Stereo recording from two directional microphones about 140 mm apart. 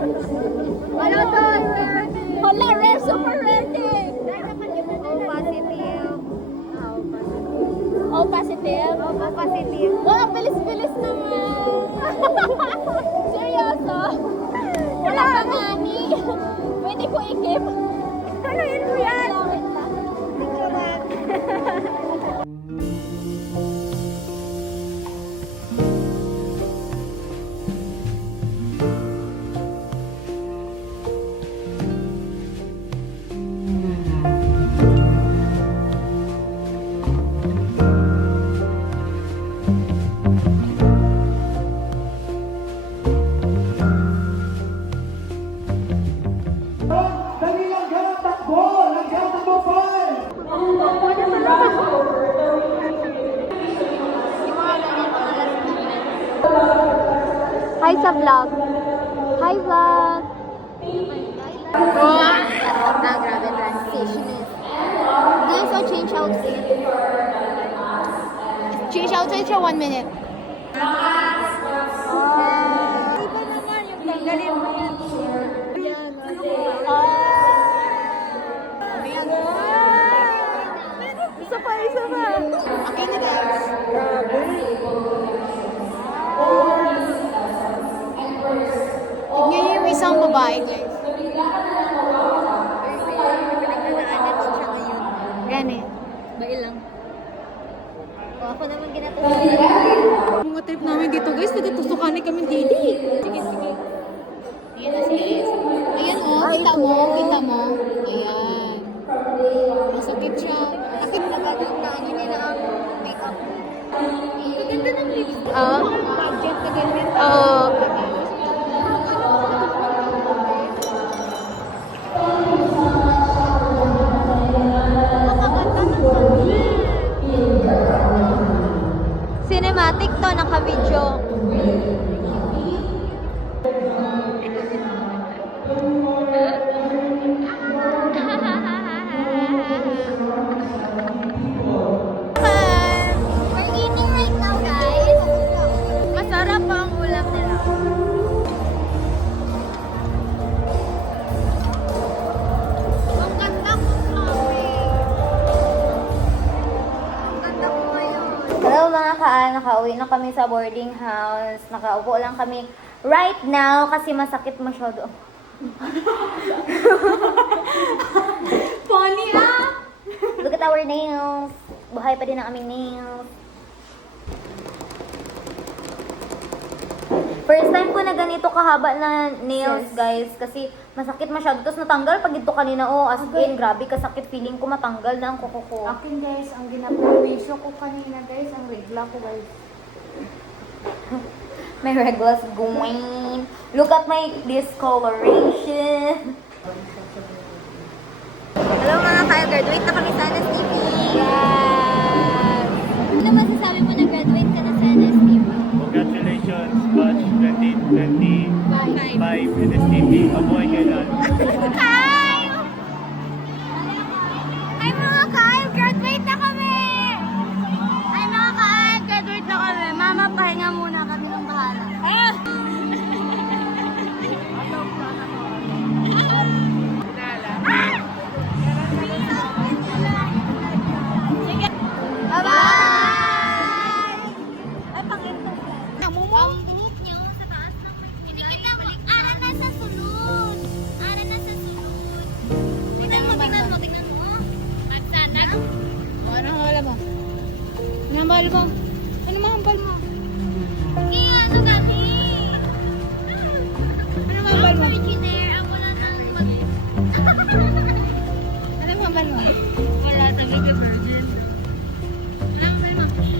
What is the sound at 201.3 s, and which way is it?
Music, centre (ahead or behind).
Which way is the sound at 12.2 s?
5° right (ahead or behind).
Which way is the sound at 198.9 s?
20° right (ahead or behind).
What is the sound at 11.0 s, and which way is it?
Music, 30° right (ahead or behind).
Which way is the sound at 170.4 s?
15° left (ahead or behind).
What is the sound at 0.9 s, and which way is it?
Chatter, 25° right (ahead or behind).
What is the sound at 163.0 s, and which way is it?
A woman's voice, 10° left (ahead or behind).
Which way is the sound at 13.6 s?
Centre (ahead or behind).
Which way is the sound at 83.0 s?
15° left (ahead or behind).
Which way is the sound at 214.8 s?
10° left (ahead or behind).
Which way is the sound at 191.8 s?
5° left (ahead or behind).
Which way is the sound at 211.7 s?
5° left (ahead or behind).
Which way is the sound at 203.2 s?
35° left (ahead or behind).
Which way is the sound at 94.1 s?
50° left (ahead or behind).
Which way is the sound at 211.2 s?
65° left (ahead or behind).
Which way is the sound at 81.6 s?
15° right (ahead or behind).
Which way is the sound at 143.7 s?
35° right (ahead or behind).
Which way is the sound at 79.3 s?
40° left (ahead or behind).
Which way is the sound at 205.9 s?
5° left (ahead or behind).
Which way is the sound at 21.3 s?
Centre (ahead or behind).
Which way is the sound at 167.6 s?
65° right (ahead or behind).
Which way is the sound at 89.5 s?
10° right (ahead or behind).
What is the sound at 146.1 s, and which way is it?
Music, 10° right (ahead or behind).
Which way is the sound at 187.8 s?
25° right (ahead or behind).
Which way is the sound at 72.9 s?
20° left (ahead or behind).